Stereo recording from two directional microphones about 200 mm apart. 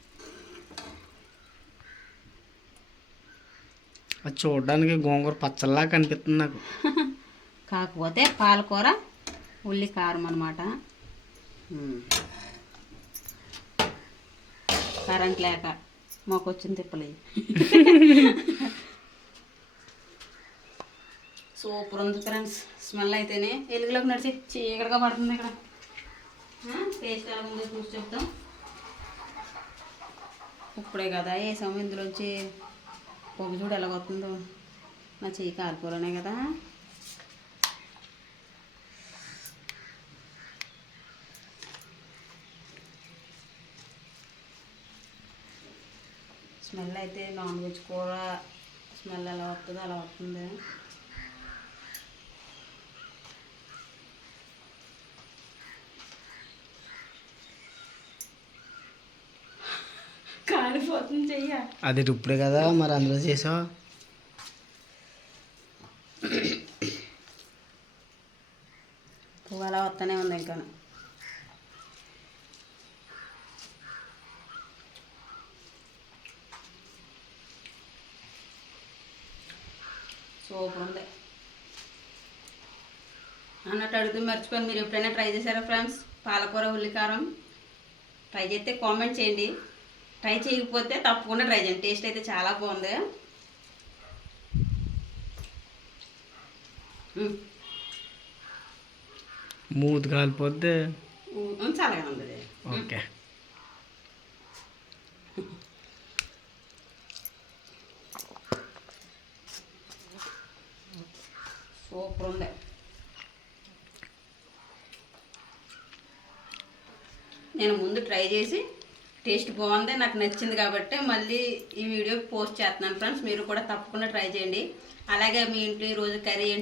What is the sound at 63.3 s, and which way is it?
A man's voice, 15° right (ahead or behind).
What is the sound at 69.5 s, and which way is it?
Speech, 20° right (ahead or behind).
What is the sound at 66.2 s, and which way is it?
Burping, 10° right (ahead or behind).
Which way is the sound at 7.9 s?
30° left (ahead or behind).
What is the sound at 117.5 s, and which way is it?
A woman's voice, 10° right (ahead or behind).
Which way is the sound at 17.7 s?
Centre (ahead or behind).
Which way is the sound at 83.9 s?
10° right (ahead or behind).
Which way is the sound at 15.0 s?
30° left (ahead or behind).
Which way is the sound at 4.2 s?
Centre (ahead or behind).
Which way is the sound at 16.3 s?
15° left (ahead or behind).